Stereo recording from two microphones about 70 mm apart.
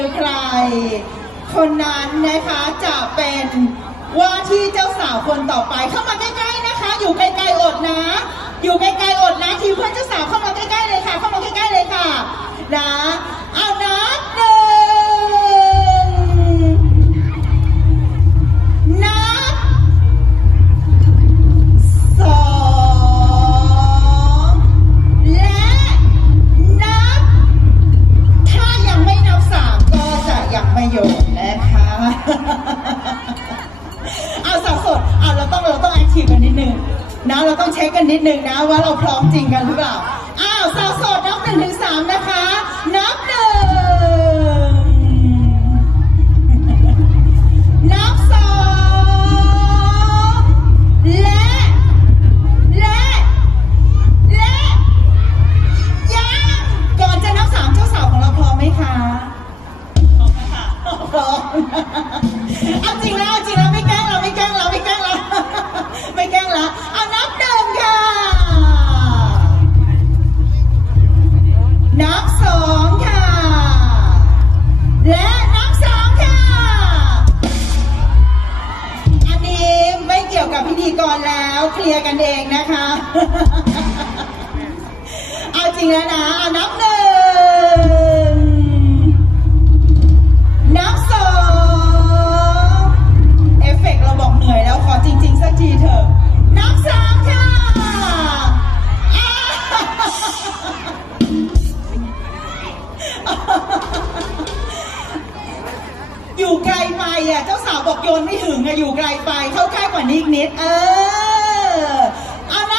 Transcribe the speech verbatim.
ใครคนนั้นนะคะจะเป็นว่าที่เจ้าสาวคนต่อไปเข้ามาใกล้ๆนะคะอยู่ไกลๆอดนะอยู่ไกลๆอดนะทีมเพื่อนเจ้าสาวเข้ามาใกล้ๆเลยค่ะเข้ามาใกล้ๆเลยค่ะนะเอานับหนึ่งนับสองและนับถ้ายังไม่นับสามก็จะยังไม่โยนนะคะเอาสับสนเอาเราต้องเราต้องแอคทีฟกันนิดนึงนะเราต้องเช็คกันนิดนึงนะว่าเราพร้อมจริงกันหรือเปล่าอ้าวสาวโสดนับหนึ่งถึงสามนะคะนับหนึ่งนับสองและและและยังก่อนจะนับสามเจ้าสาวของเราพร้อมไหมคะพร้อมค่ะพร้อมเอาจริงแล้วจริงแล้วไม่แกล้งเราไม่แกล้งเราไม่แกล้งเราไม่แกล้งละเอานับหนึ่งค่ะนับสองค่ะและนับสามค่ะอันนี้ไม่เกี่ยวกับพิธีกรแล้วเคลียร์กันเองนะคะเอาจริงแล้วนะเอานับหนึ่งนับสองเอฟเฟกต์เราบอกเหนื่อยแล้วขอจริงๆสักทีเถอะนับสามค่ะอยู่ไกลไปอ่ะเจ้าสาวบอกโยนไม่ถึงอ่ะอยู่ไกลไปเข้าใกล้กว่านี้อีกนิดเออเอานั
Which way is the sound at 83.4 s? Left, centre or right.
Centre.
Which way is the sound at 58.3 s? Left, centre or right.
Centre.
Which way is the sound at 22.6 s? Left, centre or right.
Centre.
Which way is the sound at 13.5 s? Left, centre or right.
Centre.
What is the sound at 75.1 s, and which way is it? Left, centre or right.
Music, centre.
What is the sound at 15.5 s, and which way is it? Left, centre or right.
Music, left.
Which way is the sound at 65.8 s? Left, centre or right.
Centre.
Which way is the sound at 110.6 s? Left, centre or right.
Centre.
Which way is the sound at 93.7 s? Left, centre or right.
Centre.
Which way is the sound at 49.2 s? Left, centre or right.
Centre.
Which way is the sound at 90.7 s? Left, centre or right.
Centre.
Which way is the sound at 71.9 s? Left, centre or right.
Centre.